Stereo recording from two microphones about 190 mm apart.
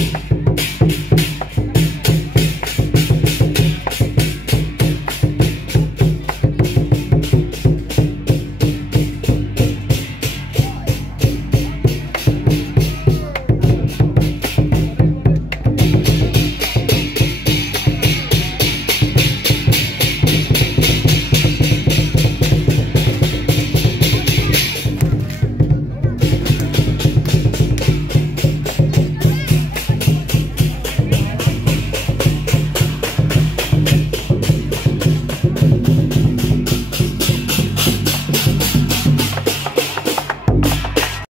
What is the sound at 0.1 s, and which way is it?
Music, 40° left (ahead or behind).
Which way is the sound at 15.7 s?
60° left (ahead or behind).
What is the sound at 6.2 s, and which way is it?
Music, 45° left (ahead or behind).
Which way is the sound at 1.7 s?
55° left (ahead or behind).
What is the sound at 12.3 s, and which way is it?
Music, 60° left (ahead or behind).